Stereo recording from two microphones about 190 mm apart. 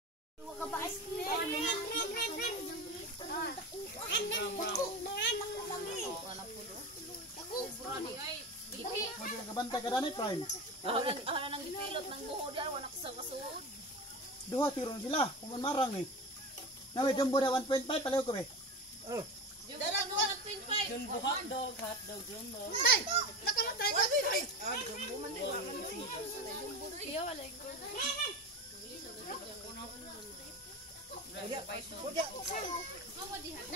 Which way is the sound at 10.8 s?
25° right (ahead or behind).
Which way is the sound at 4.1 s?
70° left (ahead or behind).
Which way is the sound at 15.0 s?
25° left (ahead or behind).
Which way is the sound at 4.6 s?
65° left (ahead or behind).